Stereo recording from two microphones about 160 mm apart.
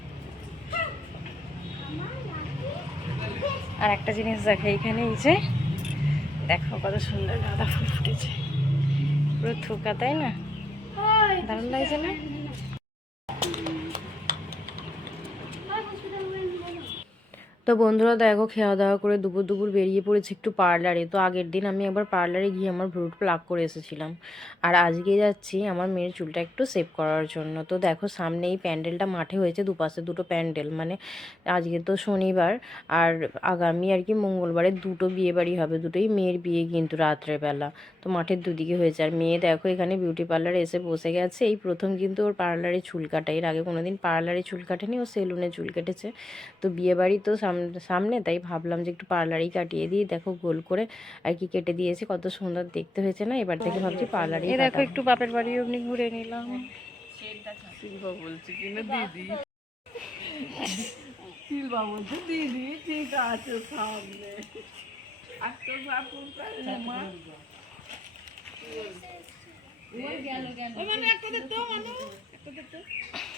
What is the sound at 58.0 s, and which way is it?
Speech, 10° left (ahead or behind).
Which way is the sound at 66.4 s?
40° right (ahead or behind).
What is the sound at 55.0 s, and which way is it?
Speech, 5° right (ahead or behind).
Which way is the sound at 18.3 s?
Centre (ahead or behind).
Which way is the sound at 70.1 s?
45° right (ahead or behind).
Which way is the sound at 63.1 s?
55° right (ahead or behind).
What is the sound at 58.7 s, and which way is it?
Speech, 30° left (ahead or behind).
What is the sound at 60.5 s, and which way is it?
Speech, centre (ahead or behind).